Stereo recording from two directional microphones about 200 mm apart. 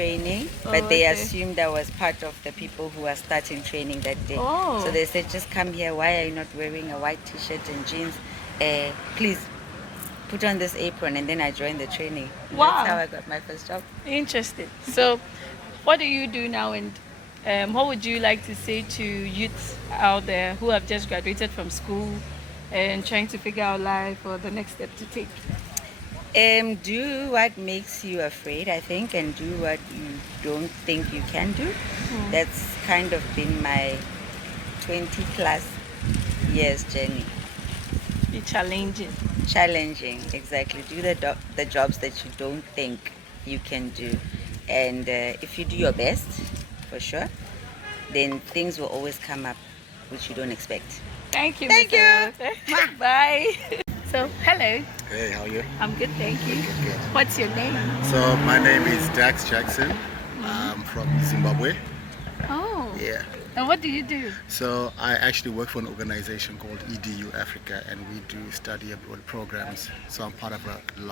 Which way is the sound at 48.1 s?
15° right (ahead or behind).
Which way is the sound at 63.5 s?
5° left (ahead or behind).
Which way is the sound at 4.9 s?
15° right (ahead or behind).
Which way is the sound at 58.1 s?
15° right (ahead or behind).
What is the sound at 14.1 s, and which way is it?
Speech, centre (ahead or behind).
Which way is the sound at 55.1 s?
10° right (ahead or behind).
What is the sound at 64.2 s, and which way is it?
Speech, 15° right (ahead or behind).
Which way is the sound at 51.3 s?
5° right (ahead or behind).